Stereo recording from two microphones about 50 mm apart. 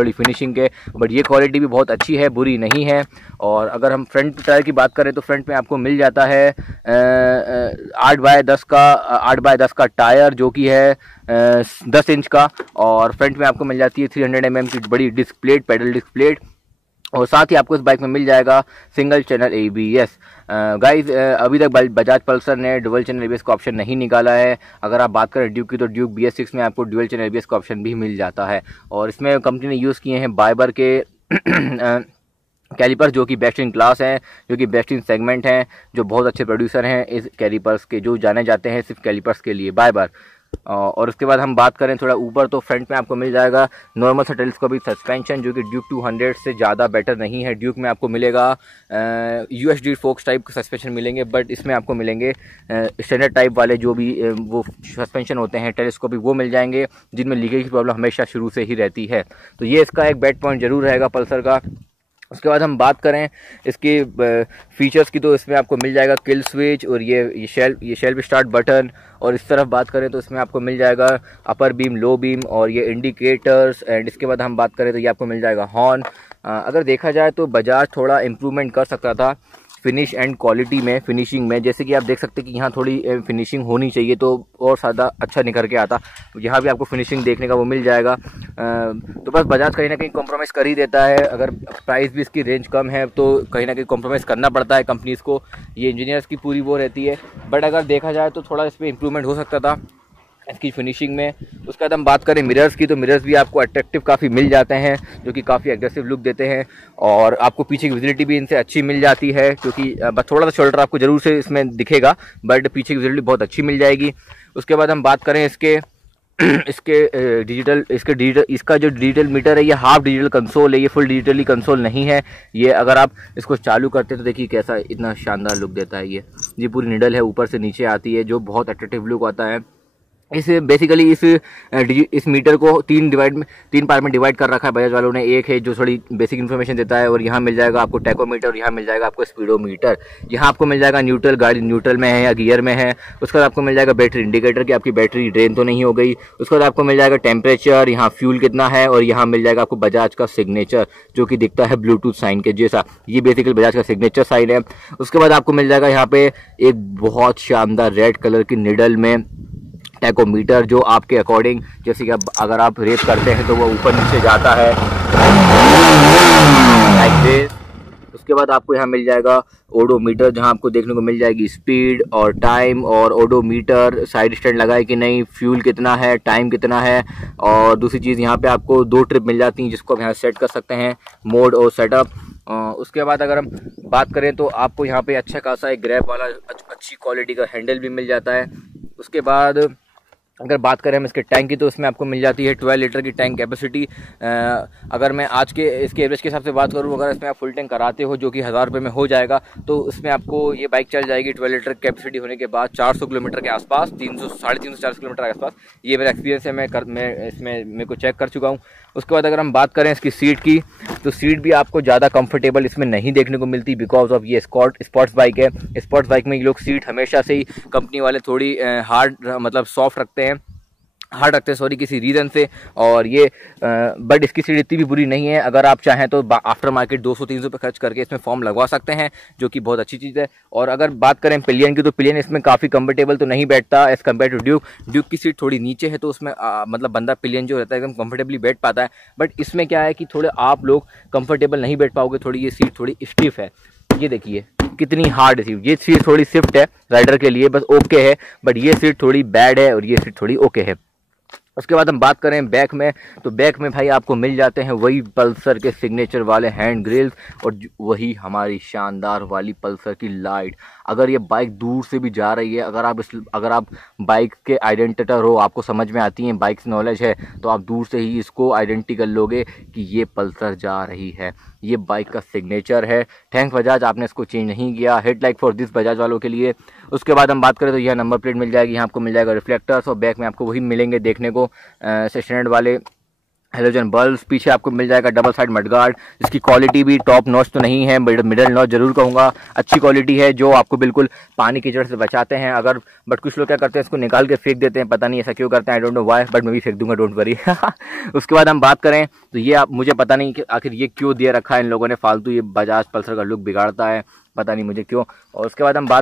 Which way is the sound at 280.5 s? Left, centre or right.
Centre.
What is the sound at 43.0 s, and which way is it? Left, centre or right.
Speech, right.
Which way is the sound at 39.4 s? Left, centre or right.
Right.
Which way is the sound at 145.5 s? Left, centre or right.
Left.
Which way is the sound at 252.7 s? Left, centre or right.
Right.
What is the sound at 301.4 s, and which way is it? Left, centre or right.
Speech, centre.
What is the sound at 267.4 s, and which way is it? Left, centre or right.
Speech, centre.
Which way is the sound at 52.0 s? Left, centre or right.
Right.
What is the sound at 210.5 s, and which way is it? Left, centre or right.
Speech, centre.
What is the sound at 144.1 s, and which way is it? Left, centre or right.
Speech, centre.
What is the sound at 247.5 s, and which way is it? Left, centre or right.
Speech, right.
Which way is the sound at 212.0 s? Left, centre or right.
Right.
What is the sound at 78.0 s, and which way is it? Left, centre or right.
Speech, centre.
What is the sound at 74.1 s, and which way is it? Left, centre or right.
Speech, left.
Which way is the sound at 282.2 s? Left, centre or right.
Centre.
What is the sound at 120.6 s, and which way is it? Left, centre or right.
Speech, centre.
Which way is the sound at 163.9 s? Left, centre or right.
Left.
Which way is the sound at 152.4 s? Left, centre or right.
Left.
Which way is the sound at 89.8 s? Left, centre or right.
Left.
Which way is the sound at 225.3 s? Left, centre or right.
Centre.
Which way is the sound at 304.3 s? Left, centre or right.
Right.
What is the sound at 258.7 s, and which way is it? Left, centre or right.
Speech, centre.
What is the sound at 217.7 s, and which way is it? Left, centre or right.
A man's voice, left.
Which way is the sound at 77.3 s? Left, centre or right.
Right.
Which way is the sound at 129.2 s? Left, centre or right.
Right.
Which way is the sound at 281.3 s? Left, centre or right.
Right.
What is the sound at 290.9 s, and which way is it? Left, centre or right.
Speech, right.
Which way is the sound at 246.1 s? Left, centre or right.
Centre.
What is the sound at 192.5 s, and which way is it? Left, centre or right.
Speech, left.